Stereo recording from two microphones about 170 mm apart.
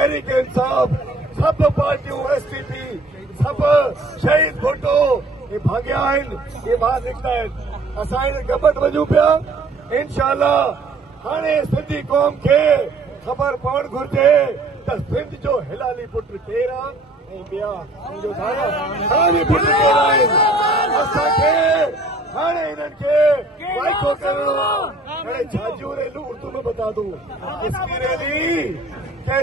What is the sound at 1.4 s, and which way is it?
Speech, 10° right (ahead or behind).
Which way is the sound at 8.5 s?
5° right (ahead or behind).